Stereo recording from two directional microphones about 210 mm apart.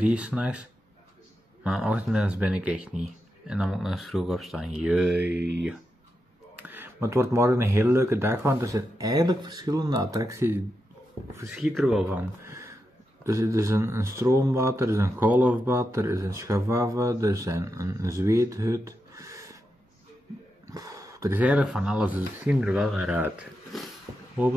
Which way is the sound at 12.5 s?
15° right (ahead or behind).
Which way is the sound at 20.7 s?
15° right (ahead or behind).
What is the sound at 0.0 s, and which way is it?
Speech, 5° right (ahead or behind).